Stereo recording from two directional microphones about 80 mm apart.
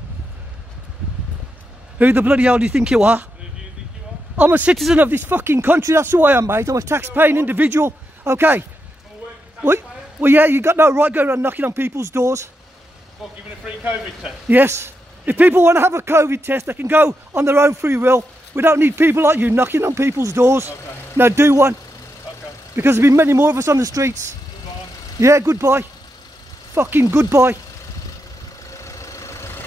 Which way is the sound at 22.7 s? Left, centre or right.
Right.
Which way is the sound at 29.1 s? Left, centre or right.
Left.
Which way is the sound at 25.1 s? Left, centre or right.
Right.